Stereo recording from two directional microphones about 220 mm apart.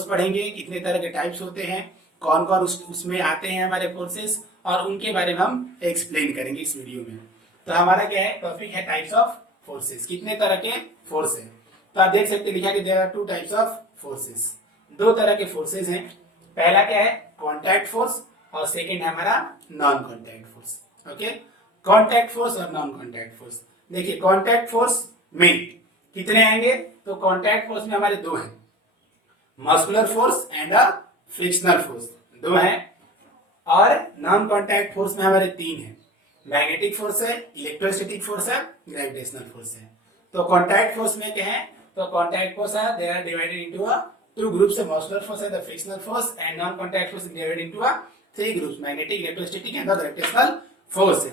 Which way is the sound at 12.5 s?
20° left (ahead or behind).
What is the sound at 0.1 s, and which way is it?
A man's voice, 5° left (ahead or behind).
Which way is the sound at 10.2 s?
20° left (ahead or behind).